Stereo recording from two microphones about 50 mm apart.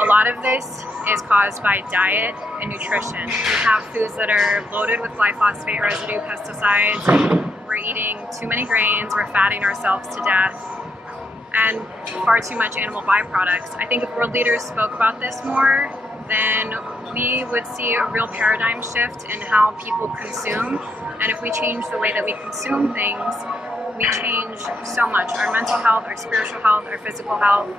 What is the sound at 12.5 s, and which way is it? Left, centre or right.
Speech, right.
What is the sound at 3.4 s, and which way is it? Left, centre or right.
Speech, right.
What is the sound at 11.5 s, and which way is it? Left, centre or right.
Music, right.